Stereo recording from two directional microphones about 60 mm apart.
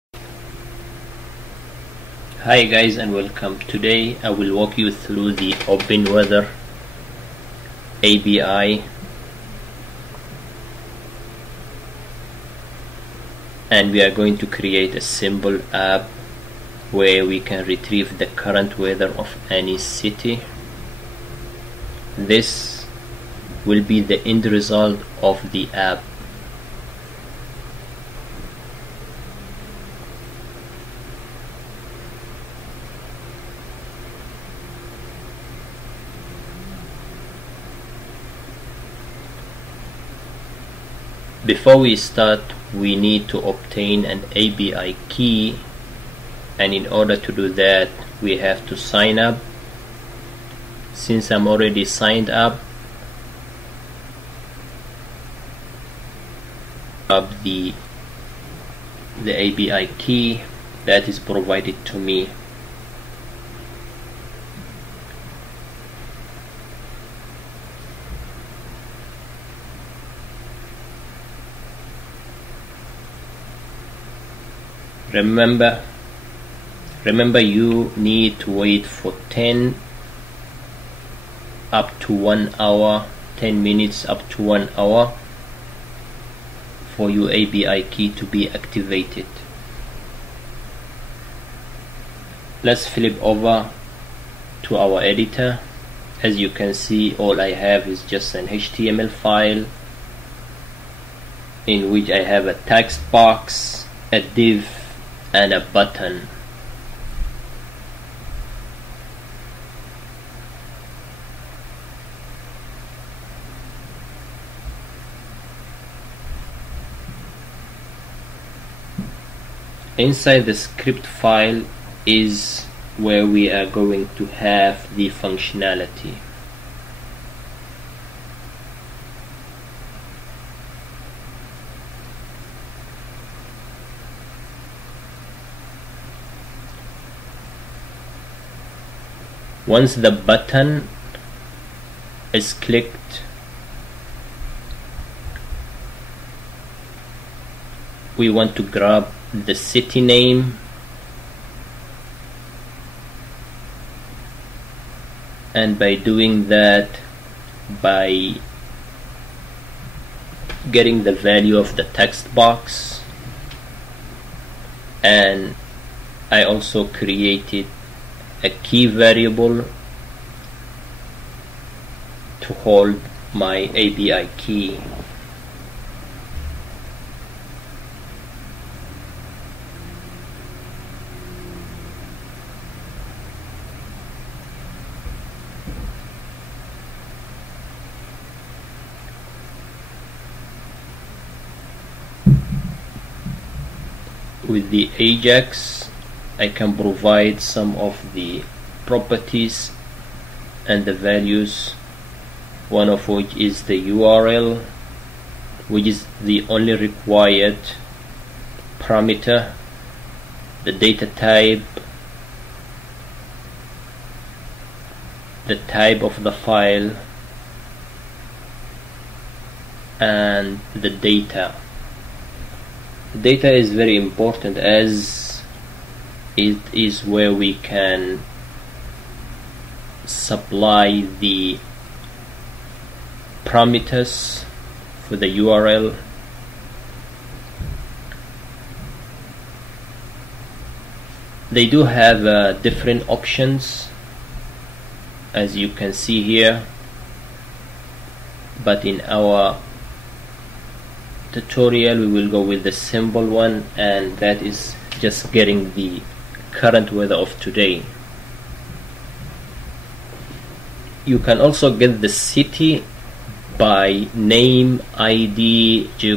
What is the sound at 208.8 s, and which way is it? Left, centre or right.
Speech, centre.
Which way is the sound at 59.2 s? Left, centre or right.
Centre.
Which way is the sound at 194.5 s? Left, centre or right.
Centre.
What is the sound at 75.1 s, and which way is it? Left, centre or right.
Speech, centre.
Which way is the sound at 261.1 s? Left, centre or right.
Centre.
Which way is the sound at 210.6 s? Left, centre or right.
Centre.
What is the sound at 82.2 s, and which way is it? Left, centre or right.
Speech, centre.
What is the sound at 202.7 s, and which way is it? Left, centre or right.
Speech, centre.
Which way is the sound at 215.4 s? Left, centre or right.
Centre.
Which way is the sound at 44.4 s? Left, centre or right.
Centre.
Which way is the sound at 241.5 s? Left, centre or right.
Right.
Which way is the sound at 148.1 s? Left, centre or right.
Centre.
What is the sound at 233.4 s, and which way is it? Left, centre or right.
Speech, centre.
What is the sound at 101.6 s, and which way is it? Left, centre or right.
Speech, centre.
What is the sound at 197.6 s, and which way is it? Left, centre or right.
Speech, right.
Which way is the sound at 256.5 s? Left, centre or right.
Centre.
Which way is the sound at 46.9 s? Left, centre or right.
Centre.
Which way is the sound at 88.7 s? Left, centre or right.
Centre.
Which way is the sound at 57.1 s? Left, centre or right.
Centre.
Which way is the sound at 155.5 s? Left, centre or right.
Centre.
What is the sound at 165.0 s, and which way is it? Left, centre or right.
Speech, centre.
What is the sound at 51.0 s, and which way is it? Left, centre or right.
Speech, centre.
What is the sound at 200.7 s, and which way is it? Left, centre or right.
Speech, centre.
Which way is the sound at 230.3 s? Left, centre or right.
Centre.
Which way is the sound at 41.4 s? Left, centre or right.
Centre.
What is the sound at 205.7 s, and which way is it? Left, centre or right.
Speech, centre.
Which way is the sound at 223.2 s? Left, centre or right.
Centre.